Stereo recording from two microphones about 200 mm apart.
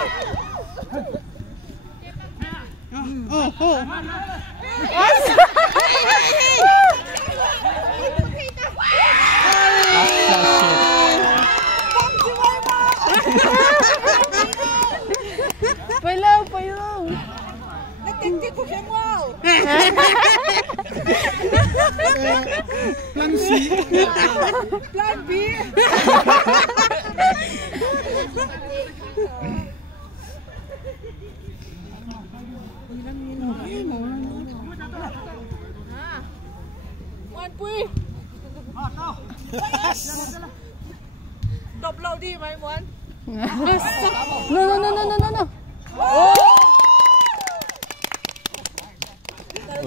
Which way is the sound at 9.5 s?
45° left (ahead or behind).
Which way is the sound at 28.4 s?
50° right (ahead or behind).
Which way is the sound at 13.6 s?
50° left (ahead or behind).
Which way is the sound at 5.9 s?
50° left (ahead or behind).